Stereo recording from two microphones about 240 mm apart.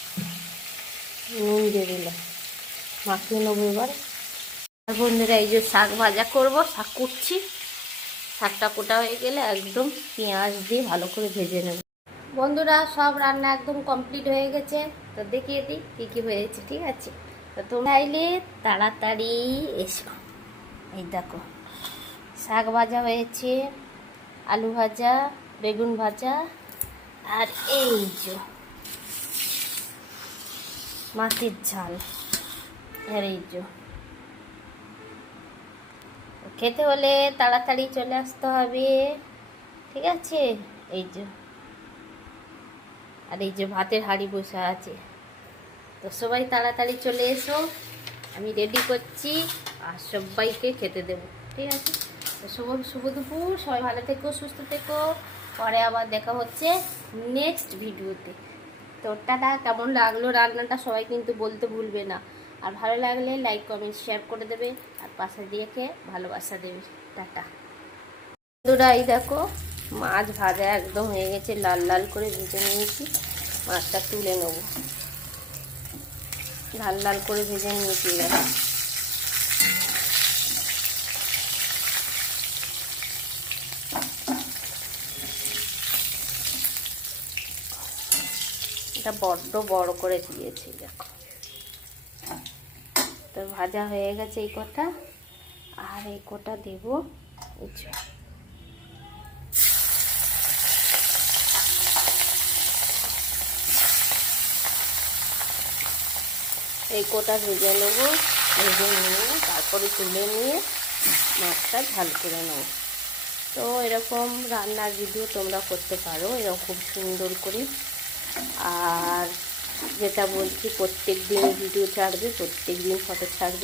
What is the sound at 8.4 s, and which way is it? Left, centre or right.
Speech, centre.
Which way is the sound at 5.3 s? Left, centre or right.
Centre.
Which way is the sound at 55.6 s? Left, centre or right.
Centre.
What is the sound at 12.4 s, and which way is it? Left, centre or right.
A woman's voice, centre.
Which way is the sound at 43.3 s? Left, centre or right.
Centre.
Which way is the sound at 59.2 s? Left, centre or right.
Centre.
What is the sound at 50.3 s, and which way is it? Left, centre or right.
A woman's voice, centre.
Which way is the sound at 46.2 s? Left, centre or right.
Centre.